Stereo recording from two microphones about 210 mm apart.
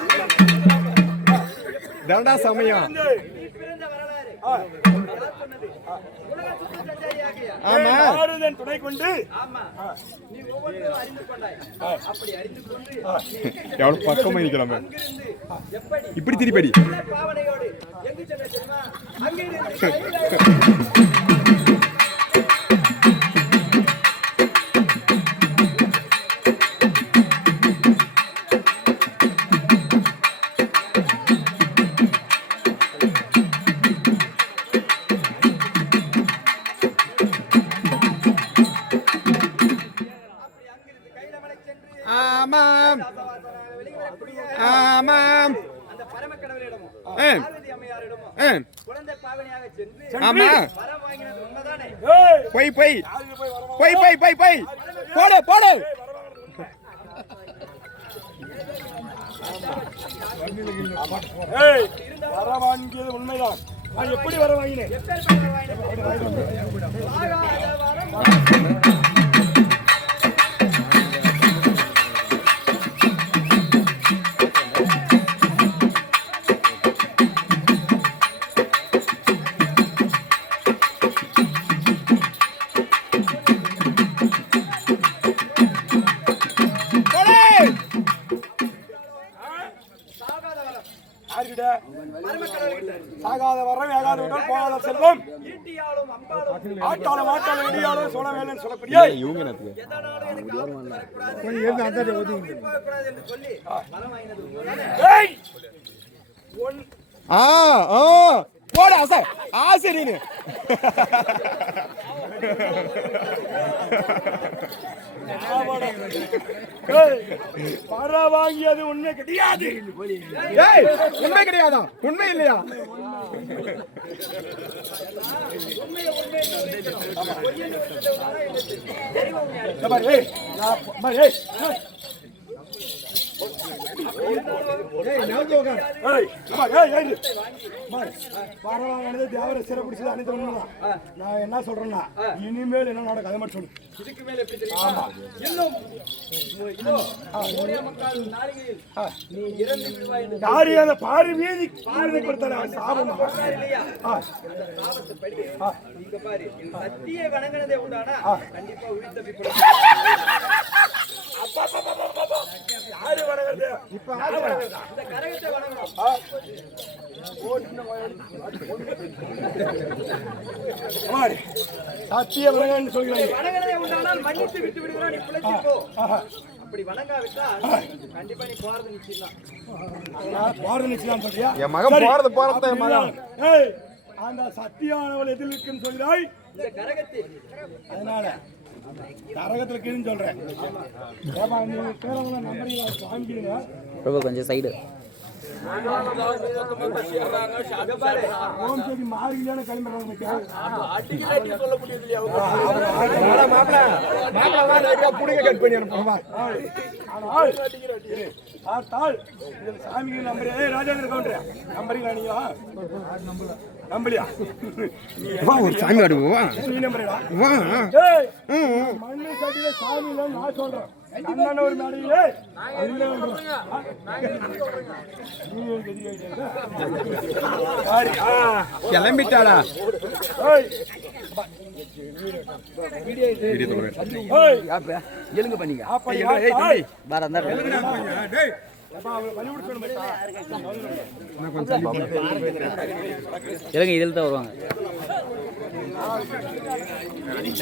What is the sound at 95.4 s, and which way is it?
Speech, 45° left (ahead or behind).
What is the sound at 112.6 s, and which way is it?
Speech, 50° left (ahead or behind).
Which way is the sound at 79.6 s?
45° left (ahead or behind).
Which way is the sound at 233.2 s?
50° left (ahead or behind).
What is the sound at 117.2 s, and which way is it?
Speech, 40° left (ahead or behind).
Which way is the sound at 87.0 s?
35° left (ahead or behind).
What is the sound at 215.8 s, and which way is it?
Speech, 45° left (ahead or behind).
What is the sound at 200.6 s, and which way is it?
A man's voice, 20° left (ahead or behind).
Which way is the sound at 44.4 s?
55° left (ahead or behind).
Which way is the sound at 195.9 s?
20° left (ahead or behind).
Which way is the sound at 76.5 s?
35° left (ahead or behind).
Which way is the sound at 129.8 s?
Centre (ahead or behind).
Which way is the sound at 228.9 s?
55° left (ahead or behind).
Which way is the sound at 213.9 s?
15° left (ahead or behind).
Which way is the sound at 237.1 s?
15° left (ahead or behind).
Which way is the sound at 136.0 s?
15° left (ahead or behind).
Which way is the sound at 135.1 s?
50° left (ahead or behind).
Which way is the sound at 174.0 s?
35° left (ahead or behind).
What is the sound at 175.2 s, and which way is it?
Speech, 35° left (ahead or behind).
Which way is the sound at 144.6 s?
25° left (ahead or behind).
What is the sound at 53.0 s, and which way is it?
A man's voice, 20° right (ahead or behind).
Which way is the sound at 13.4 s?
35° left (ahead or behind).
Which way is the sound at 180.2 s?
35° left (ahead or behind).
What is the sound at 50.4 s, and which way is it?
A man's voice, 45° left (ahead or behind).